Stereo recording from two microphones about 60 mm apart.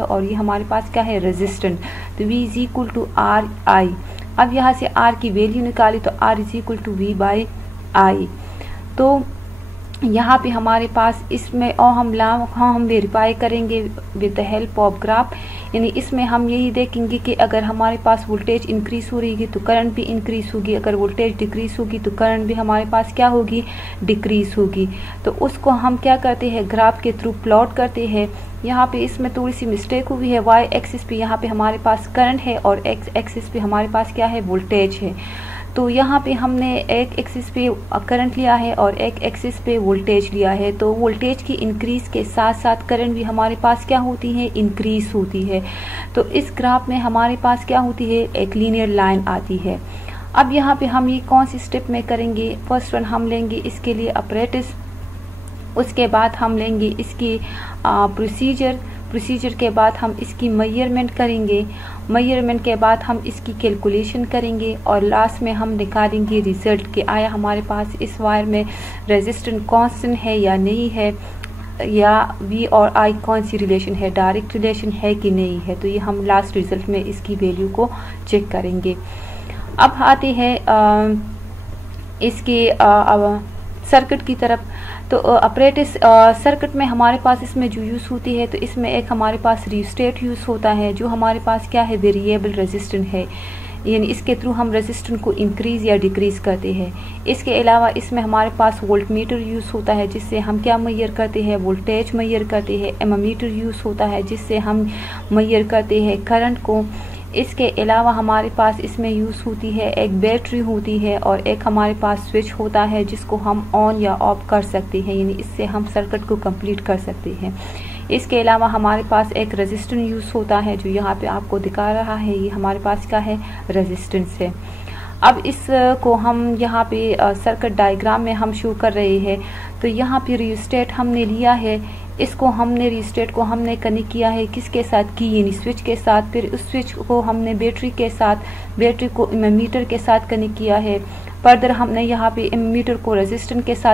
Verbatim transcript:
और ये हमारे पास क्या है, रेजिस्टेंट। तो V is equal to are आई। अब यहाँ से R की वैल्यू निकाली तो R is equal to we by I. तो यहाँ पे हमारे पास इसमें और हम ला हाँ हम वेरीफाई करेंगे with the help of graph, यानी इसमें हम यही देखेंगे कि अगर हमारे पास वोल्टेज इंक्रीज हो रही है तो करंट भी इंक्रीज होगी, अगर वोल्टेज डिक्रीज होगी तो करंट भी हमारे पास क्या होगी, डिक्रीज होगी। तो उसको हम क्या करते हैं, ग्राफ के थ्रू प्लॉट करते हैं। यहाँ पे इसमें थोड़ी सी मिस्टेक हुई है, वाई एक्सिस पे यहाँ पे हमारे पास करंट है और एक्स एक्सिस पे हमारे पास क्या है, वोल्टेज है। तो यहाँ पे हमने एक एक्सिस पे करंट लिया है और एक एक्सिस पे वोल्टेज लिया है। तो वोल्टेज की इंक्रीज के साथ साथ करंट भी हमारे पास क्या होती है, इंक्रीज होती है। तो इस ग्राफ में हमारे पास क्या होती है, एक लीनियर लाइन आती है। अब यहाँ पे हम ये कौन सी स्टेप में करेंगे, फर्स्ट वन हम लेंगे इसके लिए अपरेटिस, उसके बाद हम लेंगे इसकी प्रोसीजर, प्रोसीजर के बाद हम इसकी मेजरमेंट करेंगे, मेजरमेंट के बाद हम इसकी कैलकुलेशन करेंगे और लास्ट में हम निकालेंगे रिजल्ट कि आया हमारे पास इस वायर में रेजिस्टेंस कांस्टेंट है या नहीं है, या V और I कौन सी रिलेशन है, डायरेक्ट रिलेशन है कि नहीं है। तो ये हम लास्ट रिजल्ट में इसकी वैल्यू को चेक करेंगे। अब आते हैं इसके आ, आ, सर्किट की तरफ। तो अपरेटिस सर्किट में हमारे पास इसमें जो यूज़ होती है, तो इसमें एक हमारे पास रियोस्टेट यूज़ होता है जो हमारे पास क्या है, वेरिएबल रेजिस्टेंस है, यानी इसके थ्रू हम रेजिस्टेंस को इंक्रीज या डिक्रीज करते हैं। इसके अलावा इसमें हमारे पास वोल्टमीटर यूज़ होता है जिससे हम क्या मेजर करते हैं, वोल्टेज मेजर करते हैं। एममीटर यूज़ होता है जिससे हम मेजर करते हैं करंट को। इसके अलावा हमारे पास इसमें यूज़ होती है एक बैटरी होती है और एक हमारे पास स्विच होता है जिसको हम ऑन या ऑफ कर सकते हैं, यानी इससे हम सर्किट को कंप्लीट कर सकते हैं। इसके अलावा हमारे पास एक रेजिस्टेंस यूज़ होता है जो यहाँ पे आपको दिखा रहा है, ये हमारे पास क्या है, रेजिस्टेंस है। अब इसको हम यहाँ पे सर्किट डायग्राम में हम शो कर रहे हैं। तो यहाँ पे रियोस्टेट हमने लिया है, इसको हमने रियोस्टेट को हमने कनेक्ट किया है किसके साथ की, यानी स्विच के साथ। फिर उस स्विच को हमने बैटरी के साथ, बैटरी को एमीटर के साथ कनेक्ट किया है। फर्दर हमने यहाँ पे एमीटर को रेजिस्टेंस के साथ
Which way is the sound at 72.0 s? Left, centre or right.
Right.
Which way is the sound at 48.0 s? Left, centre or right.
Right.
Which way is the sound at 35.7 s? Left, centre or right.
Right.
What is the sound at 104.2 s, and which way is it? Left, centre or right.
A woman's voice, right.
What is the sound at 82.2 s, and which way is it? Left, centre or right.
A woman's voice, right.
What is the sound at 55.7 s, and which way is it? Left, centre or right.
A woman's voice, right.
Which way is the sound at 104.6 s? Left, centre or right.
Right.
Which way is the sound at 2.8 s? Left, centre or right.
Centre.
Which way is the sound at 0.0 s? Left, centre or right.
Right.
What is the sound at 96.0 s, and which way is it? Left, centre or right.
A woman's voice, right.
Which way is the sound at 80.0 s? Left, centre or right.
Right.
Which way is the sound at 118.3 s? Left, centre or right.
Right.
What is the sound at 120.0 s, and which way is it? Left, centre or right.
A woman's voice, right.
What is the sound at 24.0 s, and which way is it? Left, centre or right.
Speech, right.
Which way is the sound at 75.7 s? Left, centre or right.
Right.